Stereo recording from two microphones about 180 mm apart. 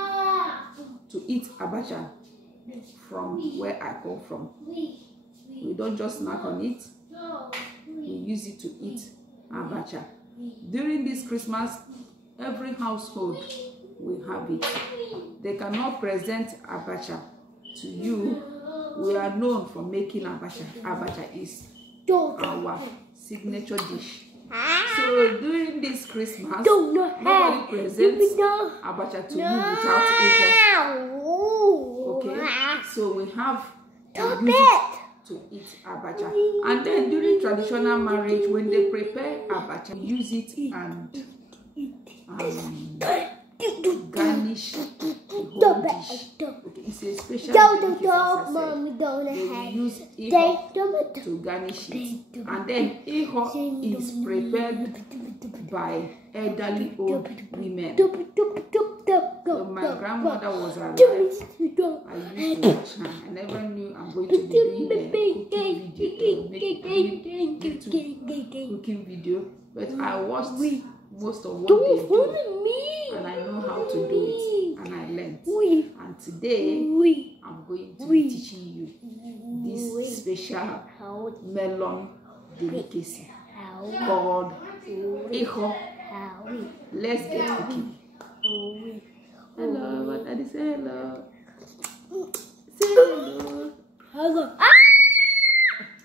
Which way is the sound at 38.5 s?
5° right (ahead or behind).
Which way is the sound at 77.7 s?
5° right (ahead or behind).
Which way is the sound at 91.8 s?
10° right (ahead or behind).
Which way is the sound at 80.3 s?
Centre (ahead or behind).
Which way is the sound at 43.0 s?
10° right (ahead or behind).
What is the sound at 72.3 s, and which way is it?
Speech, 20° right (ahead or behind).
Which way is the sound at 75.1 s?
5° right (ahead or behind).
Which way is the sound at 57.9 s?
10° right (ahead or behind).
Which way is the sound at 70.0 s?
5° right (ahead or behind).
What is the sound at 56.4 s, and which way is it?
A woman's voice, centre (ahead or behind).